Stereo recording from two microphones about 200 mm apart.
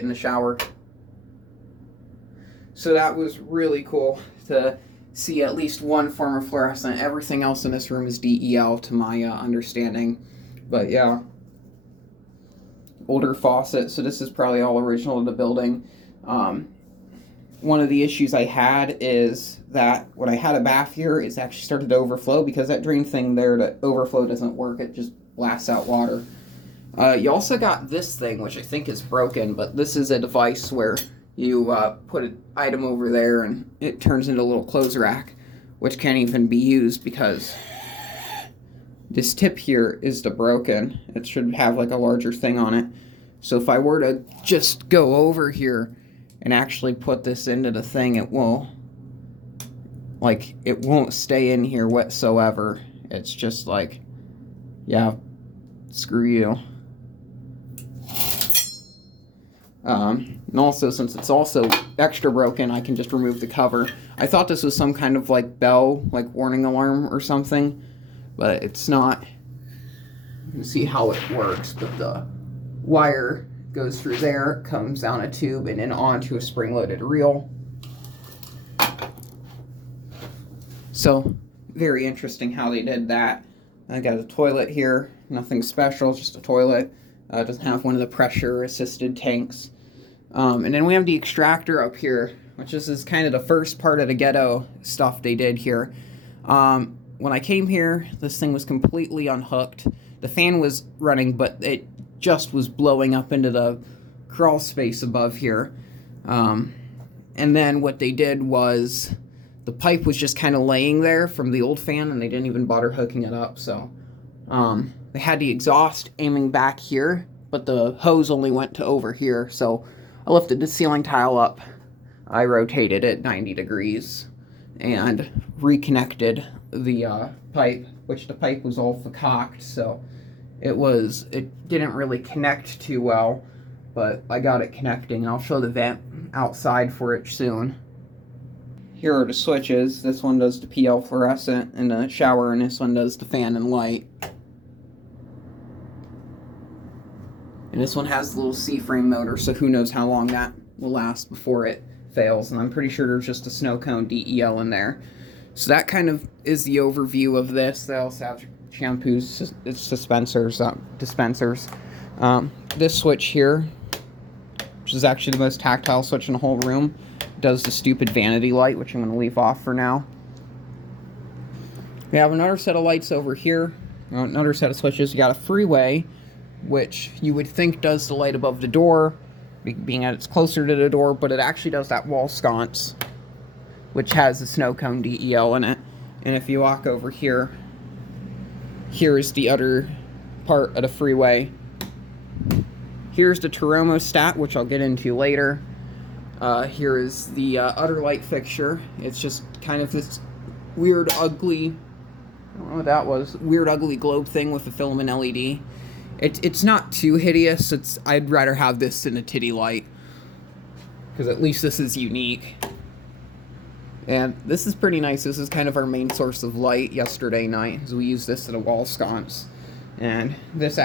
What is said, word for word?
in the shower. So that was really cool to see at least one form of fluorescent. Everything else in this room is D E L to my uh, understanding. But yeah, older faucet, so this is probably all original to the building. Um, one of the issues I had is that when I had a bath here, it's actually started to overflow because that drain thing there to overflow doesn't work. It just blasts out water. Uh, you also got this thing, which I think is broken, but this is a device where you uh, put an item over there and it turns into a little clothes rack, which can't even be used because this tip here is the broken. It should have like a larger thing on it. So if I were to just go over here and actually put this into the thing, it will, like, it won't stay in here whatsoever. It's just like, yeah, screw you. Um, and also, since it's also extra broken, I can just remove the cover. I thought this was some kind of like bell, like warning alarm or something, but it's not. You can see how it works, but the wire goes through there, comes down a tube, and then onto a spring-loaded reel. So, very interesting how they did that. I got a toilet here, nothing special, just a toilet. Uh, it doesn't have one of the pressure-assisted tanks. Um, and then we have the extractor up here, which is, is kind of the first part of the ghetto stuff they did here. Um, when I came here, this thing was completely unhooked. The fan was running, but it just was blowing up into the crawl space above here. Um, and then what they did was the pipe was just kind of laying there from the old fan, and they didn't even bother hooking it up. So um, they had the exhaust aiming back here, but the hose only went to over here. So I lifted the ceiling tile up, I rotated it ninety degrees, and reconnected the uh, pipe, which the pipe was all facocked, so it was, it didn't really connect too well, but I got it connecting. I'll show the vent outside for it soon. Here are the switches. This one does the P L fluorescent in the shower, and this one does the fan and light. And this one has the little C-frame motor, so who knows how long that will last before it fails. And I'm pretty sure there's just a snow cone D E L in there. So that kind of is the overview of this. They also have shampoos, dispensers, uh, dispensers. Um, this switch here, which is actually the most tactile switch in the whole room, does the stupid vanity light, which I'm going to leave off for now. We have another set of lights over here, another set of switches. You got a freeway, which you would think does the light above the door, being that it's closer to the door, but it actually does that wall sconce, which has the snow cone D E L in it. And if you walk over here, here is the other part of the freeway. Here's the thermostat, which I'll get into later. Uh, here is the uh, other light fixture. It's just kind of this weird, ugly, I don't know what that was, weird, ugly globe thing with the filament L E D. It, it's not too hideous. It's I'd rather have this than a titty light, because at least this is unique. And this is pretty nice. This is kind of our main source of light yesterday night, as we used this at a wall sconce. And this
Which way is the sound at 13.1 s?
25° left (ahead or behind).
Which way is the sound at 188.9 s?
45° left (ahead or behind).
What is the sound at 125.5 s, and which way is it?
Speech, 35° left (ahead or behind).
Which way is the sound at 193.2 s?
35° left (ahead or behind).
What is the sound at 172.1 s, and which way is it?
Speech, 40° left (ahead or behind).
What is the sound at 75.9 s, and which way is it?
Speech, 35° left (ahead or behind).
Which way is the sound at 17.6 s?
35° left (ahead or behind).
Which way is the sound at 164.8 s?
30° left (ahead or behind).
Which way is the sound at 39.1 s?
45° left (ahead or behind).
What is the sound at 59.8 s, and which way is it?
Speech, 35° left (ahead or behind).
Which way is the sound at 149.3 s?
35° left (ahead or behind).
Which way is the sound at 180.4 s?
30° left (ahead or behind).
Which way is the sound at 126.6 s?
50° left (ahead or behind).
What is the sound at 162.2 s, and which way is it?
Speech, 25° left (ahead or behind).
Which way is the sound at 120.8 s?
10° left (ahead or behind).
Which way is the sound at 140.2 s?
25° left (ahead or behind).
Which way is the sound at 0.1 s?
15° left (ahead or behind).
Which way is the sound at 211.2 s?
55° left (ahead or behind).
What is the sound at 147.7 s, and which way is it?
Speech, 30° left (ahead or behind).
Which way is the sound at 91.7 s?
60° left (ahead or behind).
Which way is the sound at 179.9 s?
15° left (ahead or behind).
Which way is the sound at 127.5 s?
65° left (ahead or behind).